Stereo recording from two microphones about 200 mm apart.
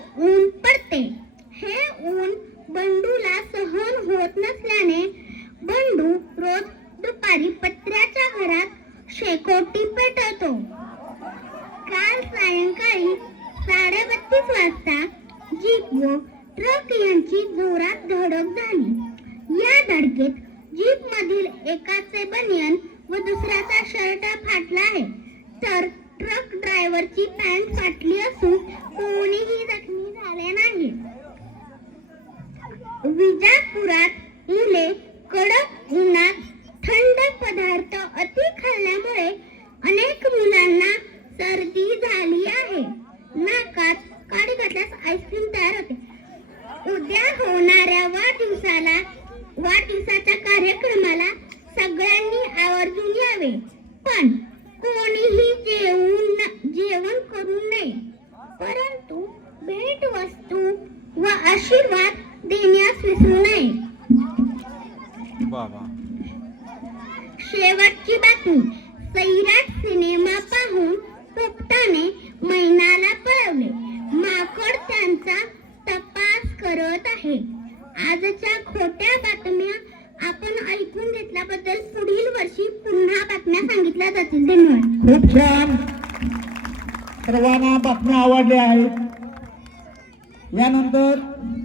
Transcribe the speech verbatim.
ऊन पडते. हे ऊन बंडूला सहन होत नसल्याने बंडू रोज दुपारी पत्र्याच्या घरात शेकोटी पेटवतो. काल सायंकाळी साडेबत्तीस वाजता जीप व ट्रक यांची जोरात धडक झाली. या धडकेत जीप मधील एकाचे बनियन व दुसऱ्याचा शर्ट फाटला आहे, तर ट्रक ड्रायव्हरची पॅन्ट फाटली असून कोणीही जखमी झाले नाही. विजापुरात मुले कडक उन्हात थंड पदार्थ अति खाल्ल्यामुळे अनेक मुलांना सर्दी झाली आहे. नाकात काडी घातल्यास आईस्क्रीम तयार होते. उद्या होणाऱ्या वाढदिवसाला वाढदिवसाच्या कार्यक्रमाला सगळ्यांनी आवर्जून यावे, पण कोणीही जेवून जेवण करू नये. परंतु भेट वस्तू व आशीर्वाद देण्यास विसरू नये. बाबा शेवटची बातमी. सैराट सिनेमा पाहून पोपटाने मैनाला पळवले. माकड त्यांचा तपास करत आहे. आजच्या खोट्या बातम्या आपण ऐकून घेतल्याबद्दल पुढील वर्षी पुन्हा बातम्या सांगितल्या जातील. धन्यवाद. खूप छान. सर्वांना बातम्या आवडल्या आहेत. यानंतर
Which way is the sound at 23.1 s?
55° right (ahead or behind).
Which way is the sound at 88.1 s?
5° left (ahead or behind).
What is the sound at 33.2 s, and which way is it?
A woman's voice, 55° right (ahead or behind).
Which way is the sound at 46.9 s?
55° right (ahead or behind).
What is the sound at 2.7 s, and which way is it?
Whimper, 55° right (ahead or behind).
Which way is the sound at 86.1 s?
40° left (ahead or behind).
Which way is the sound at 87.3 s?
45° right (ahead or behind).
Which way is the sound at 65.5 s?
Centre (ahead or behind).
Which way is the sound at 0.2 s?
55° right (ahead or behind).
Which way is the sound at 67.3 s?
55° right (ahead or behind).